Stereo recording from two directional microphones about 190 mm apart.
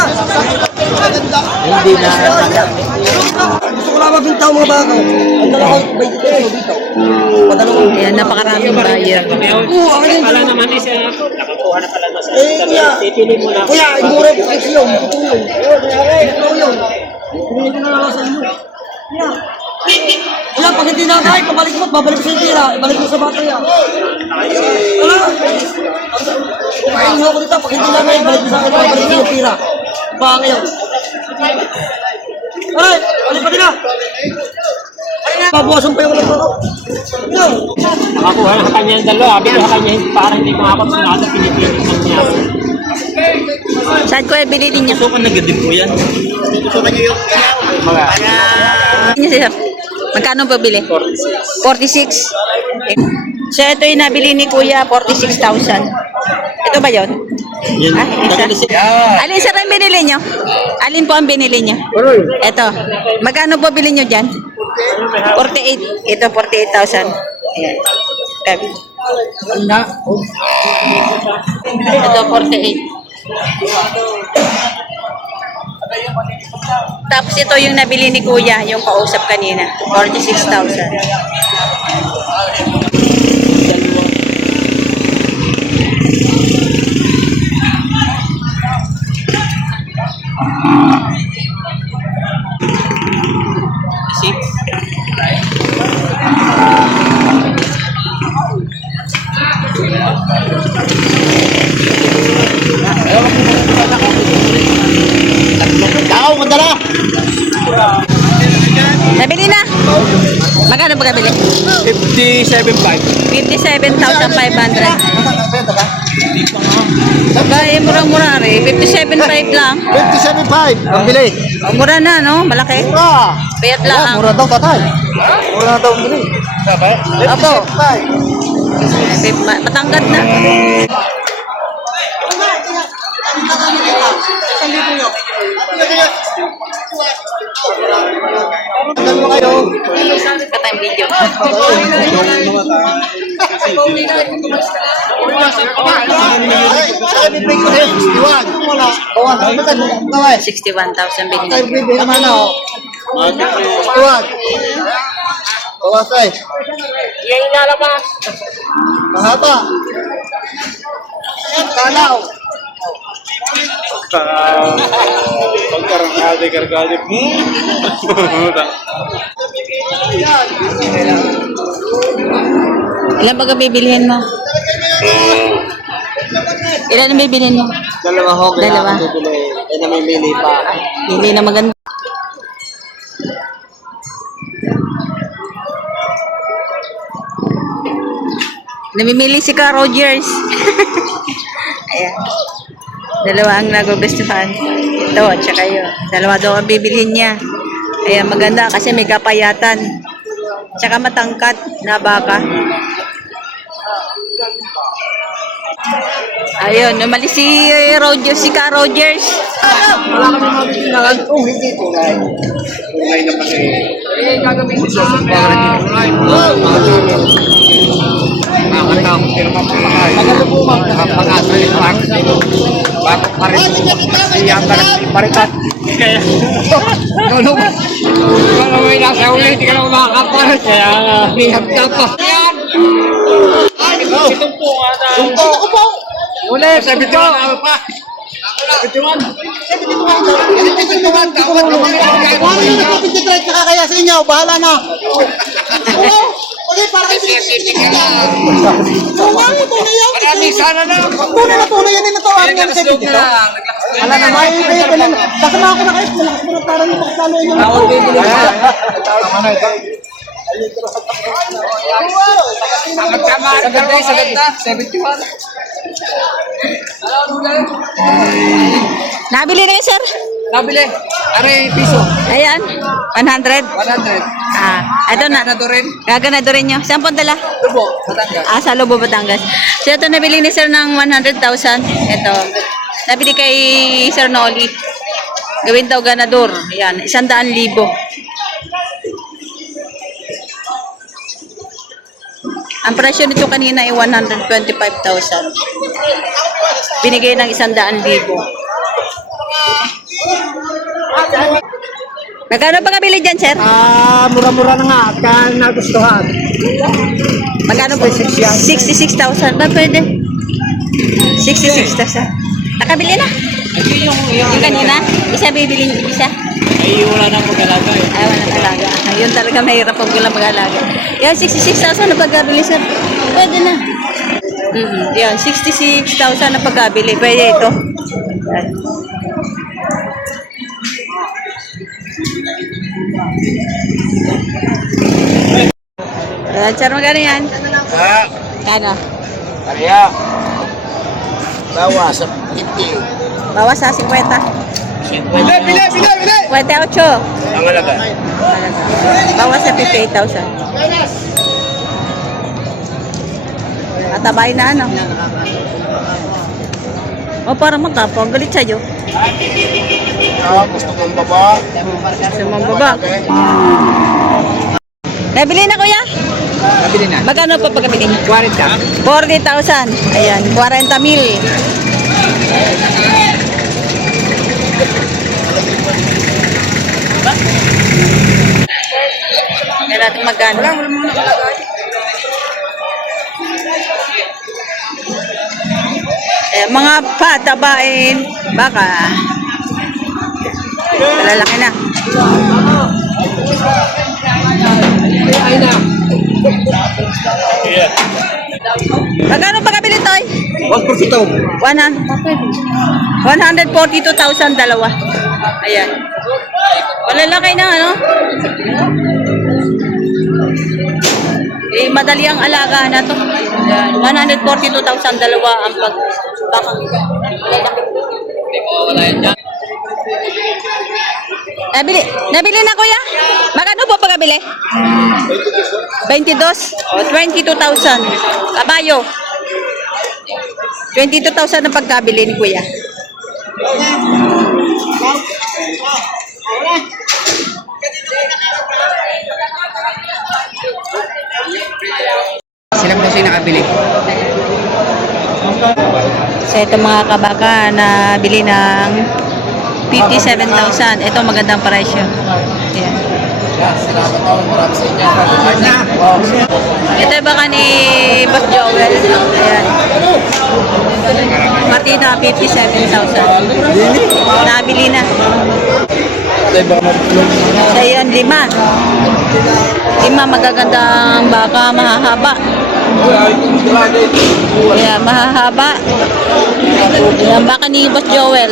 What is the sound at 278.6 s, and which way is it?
Speech, 10° left (ahead or behind).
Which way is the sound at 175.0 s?
45° right (ahead or behind).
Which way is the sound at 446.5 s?
5° right (ahead or behind).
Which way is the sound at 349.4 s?
10° right (ahead or behind).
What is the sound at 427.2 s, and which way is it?
Speech, 5° right (ahead or behind).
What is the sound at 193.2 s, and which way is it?
Speech, 10° right (ahead or behind).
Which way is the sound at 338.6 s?
30° right (ahead or behind).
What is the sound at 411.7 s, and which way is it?
Speech, 5° right (ahead or behind).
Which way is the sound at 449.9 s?
Centre (ahead or behind).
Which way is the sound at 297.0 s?
5° right (ahead or behind).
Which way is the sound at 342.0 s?
25° right (ahead or behind).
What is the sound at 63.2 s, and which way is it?
A man's voice, 10° right (ahead or behind).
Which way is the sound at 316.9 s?
40° right (ahead or behind).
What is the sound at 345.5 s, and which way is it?
Speech, 55° left (ahead or behind).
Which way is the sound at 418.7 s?
50° right (ahead or behind).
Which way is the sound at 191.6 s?
15° right (ahead or behind).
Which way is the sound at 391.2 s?
10° right (ahead or behind).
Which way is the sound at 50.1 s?
15° right (ahead or behind).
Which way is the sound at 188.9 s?
20° right (ahead or behind).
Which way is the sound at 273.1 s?
Centre (ahead or behind).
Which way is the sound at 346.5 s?
10° right (ahead or behind).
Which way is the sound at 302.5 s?
10° right (ahead or behind).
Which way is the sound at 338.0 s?
50° right (ahead or behind).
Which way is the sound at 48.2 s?
60° right (ahead or behind).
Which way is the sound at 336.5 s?
15° right (ahead or behind).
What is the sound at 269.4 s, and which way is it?
Speech, 35° right (ahead or behind).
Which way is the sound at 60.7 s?
25° right (ahead or behind).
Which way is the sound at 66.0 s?
15° right (ahead or behind).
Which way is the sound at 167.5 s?
30° right (ahead or behind).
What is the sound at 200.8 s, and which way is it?
Speech, 10° right (ahead or behind).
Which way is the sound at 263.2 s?
20° right (ahead or behind).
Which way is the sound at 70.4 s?
40° right (ahead or behind).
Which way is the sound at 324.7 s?
5° left (ahead or behind).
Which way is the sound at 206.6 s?
Centre (ahead or behind).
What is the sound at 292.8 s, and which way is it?
Speech, 15° right (ahead or behind).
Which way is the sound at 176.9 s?
25° right (ahead or behind).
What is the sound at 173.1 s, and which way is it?
Speech, 40° right (ahead or behind).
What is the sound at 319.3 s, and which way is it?
Speech, 10° left (ahead or behind).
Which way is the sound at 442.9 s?
65° right (ahead or behind).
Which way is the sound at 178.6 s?
25° right (ahead or behind).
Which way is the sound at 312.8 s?
5° right (ahead or behind).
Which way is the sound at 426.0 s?
20° right (ahead or behind).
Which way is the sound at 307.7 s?
15° right (ahead or behind).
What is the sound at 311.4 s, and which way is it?
Music, 15° right (ahead or behind).